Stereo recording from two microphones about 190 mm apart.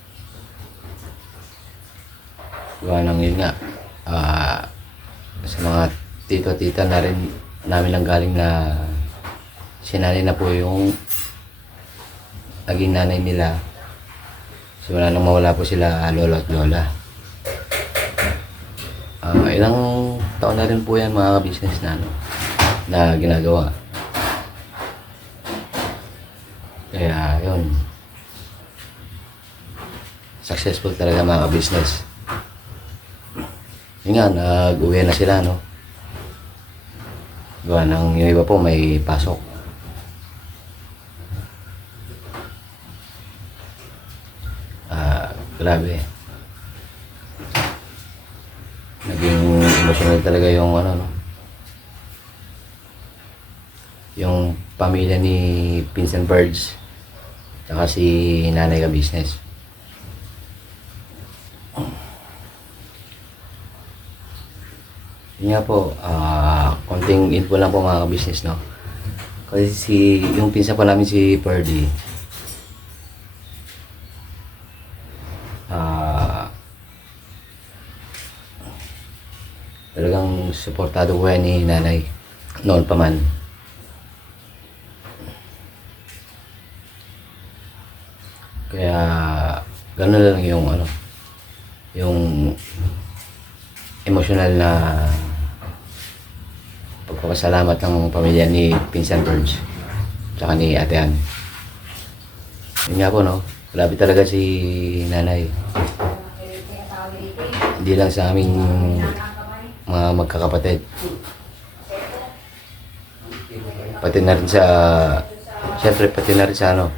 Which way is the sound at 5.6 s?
5° right (ahead or behind).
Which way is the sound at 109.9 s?
5° right (ahead or behind).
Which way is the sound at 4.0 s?
5° right (ahead or behind).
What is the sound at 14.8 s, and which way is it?
Speech, 5° right (ahead or behind).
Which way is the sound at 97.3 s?
5° right (ahead or behind).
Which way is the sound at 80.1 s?
5° right (ahead or behind).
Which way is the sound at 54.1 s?
5° right (ahead or behind).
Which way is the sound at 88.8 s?
10° right (ahead or behind).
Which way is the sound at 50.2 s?
5° right (ahead or behind).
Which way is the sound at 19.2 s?
5° right (ahead or behind).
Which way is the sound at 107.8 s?
5° right (ahead or behind).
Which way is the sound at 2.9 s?
10° right (ahead or behind).